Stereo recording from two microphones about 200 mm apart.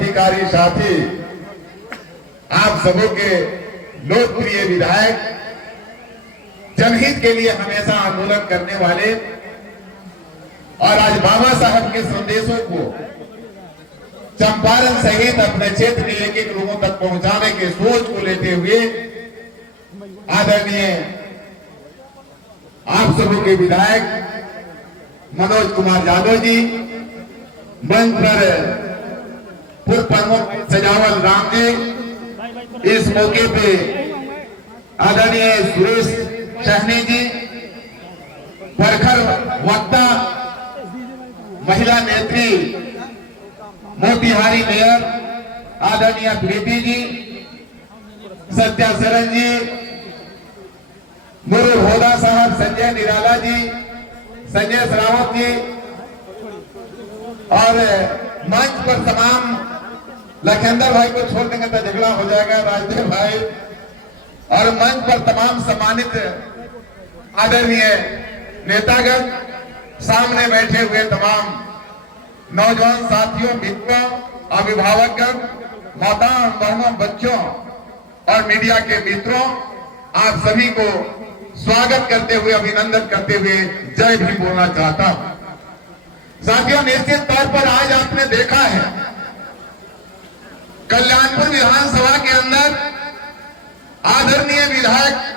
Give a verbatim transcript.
अधिकारी साथी, आप सबों के लोकप्रिय विधायक, जनहित के लिए हमेशा आंदोलन करने वाले और आज बाबा साहब के संदेशों को चंपारण सहित अपने क्षेत्र के एक एक लोगों तक पहुंचाने के सोच को लेते हुए आदरणीय आप सबों के विधायक मनोज कुमार यादव जी, मंच पर पूर्व प्रमुख सजावल राम जी, इस मौके पे आदरणीय सुरेश सहनी जी, प्रखर वक्ता, महिला नेत्री मोतिहारी मेयर आदरणीय प्रीति जी, सत्या सरन जी, मुरुर होदा साहब, संजय निराला जी, संजय सरावत जी और मंच पर तमाम लखेंदर भाई को छोड़ देंगे तो झगड़ा हो जाएगा, राजदेव भाई, और मंच पर तमाम सम्मानित आदरणीय नेतागण, सामने बैठे हुए तमाम नौजवान साथियों, मित्रों, अभिभावकगण, माताओं, बहनों, बच्चों और मीडिया के मित्रों, आप सभी को स्वागत करते हुए, अभिनंदन करते हुए जय भी बोलना चाहता हूं। साथियों, निश्चित तौर पर आज आपने देखा है कल्याणपुर विधानसभा के अंदर आदरणीय विधायक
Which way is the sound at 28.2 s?
45° right (ahead or behind).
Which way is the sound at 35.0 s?
45° right (ahead or behind).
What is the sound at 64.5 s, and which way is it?
A man's voice, 45° right (ahead or behind).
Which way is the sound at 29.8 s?
45° right (ahead or behind).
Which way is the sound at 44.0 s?
45° right (ahead or behind).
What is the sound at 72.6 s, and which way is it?
A man's voice, 50° right (ahead or behind).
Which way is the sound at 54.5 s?
50° right (ahead or behind).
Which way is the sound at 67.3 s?
50° right (ahead or behind).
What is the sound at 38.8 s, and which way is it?
A man's voice, 50° right (ahead or behind).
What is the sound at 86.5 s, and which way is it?
A man's voice, 50° right (ahead or behind).